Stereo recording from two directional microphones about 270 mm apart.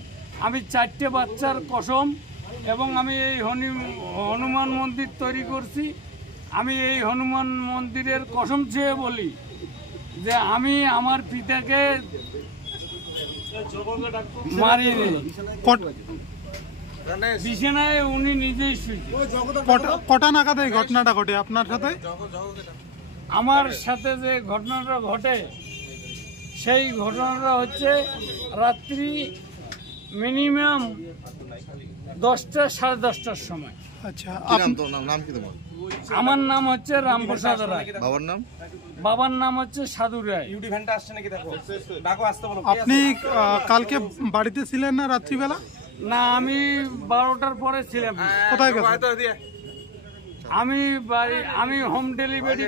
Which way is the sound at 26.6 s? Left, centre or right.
Centre.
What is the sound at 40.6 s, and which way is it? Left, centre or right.
Speech, centre.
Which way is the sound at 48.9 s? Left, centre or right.
Left.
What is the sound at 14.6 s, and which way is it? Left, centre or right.
Speech, centre.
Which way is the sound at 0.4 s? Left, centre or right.
Centre.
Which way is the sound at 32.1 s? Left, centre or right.
Centre.